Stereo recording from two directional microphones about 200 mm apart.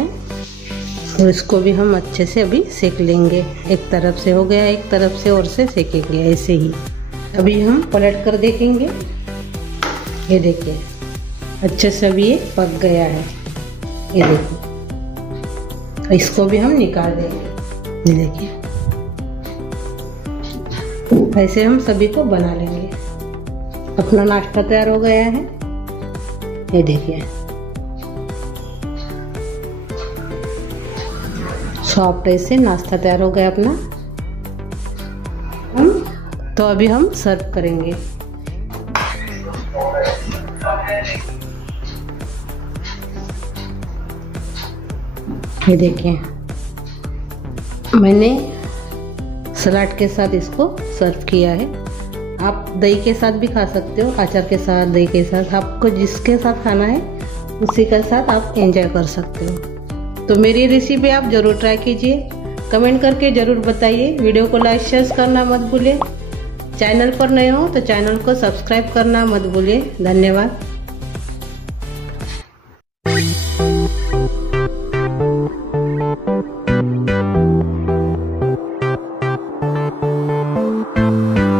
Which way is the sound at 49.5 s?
50° right (ahead or behind).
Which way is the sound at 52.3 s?
40° right (ahead or behind).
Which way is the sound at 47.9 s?
Centre (ahead or behind).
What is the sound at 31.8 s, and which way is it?
A woman's voice, 35° right (ahead or behind).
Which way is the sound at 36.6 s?
50° right (ahead or behind).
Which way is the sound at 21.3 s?
55° right (ahead or behind).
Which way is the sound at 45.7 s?
35° right (ahead or behind).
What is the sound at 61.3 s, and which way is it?
A woman's voice, 45° right (ahead or behind).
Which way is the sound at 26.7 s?
40° right (ahead or behind).